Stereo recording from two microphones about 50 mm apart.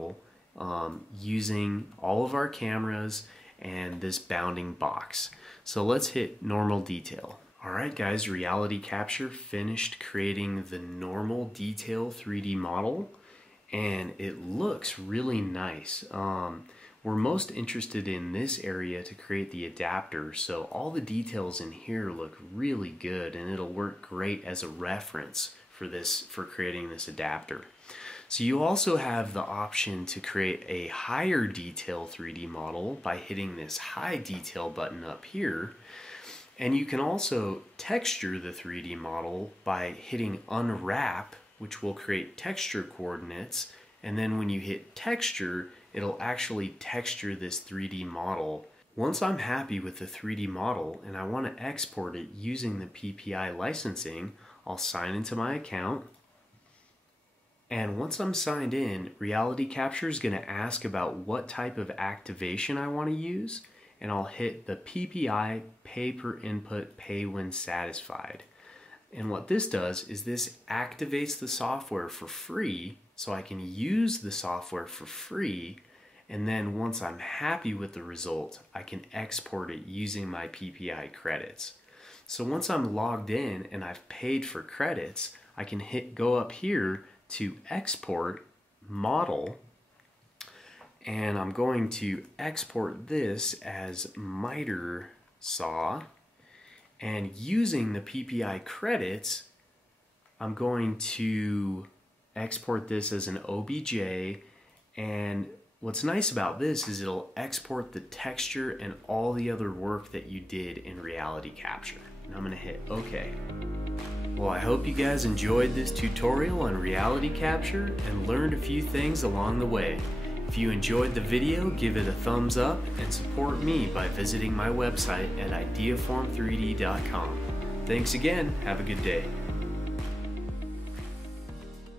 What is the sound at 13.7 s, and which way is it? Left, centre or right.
Speech, centre.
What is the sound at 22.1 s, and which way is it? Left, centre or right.
Speech, centre.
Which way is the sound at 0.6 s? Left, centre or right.
Centre.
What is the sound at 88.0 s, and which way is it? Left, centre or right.
Speech, centre.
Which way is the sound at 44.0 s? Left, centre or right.
Centre.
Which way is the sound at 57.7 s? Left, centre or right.
Centre.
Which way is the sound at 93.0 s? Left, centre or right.
Centre.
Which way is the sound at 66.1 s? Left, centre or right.
Centre.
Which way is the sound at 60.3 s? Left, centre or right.
Centre.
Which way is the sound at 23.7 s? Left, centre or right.
Centre.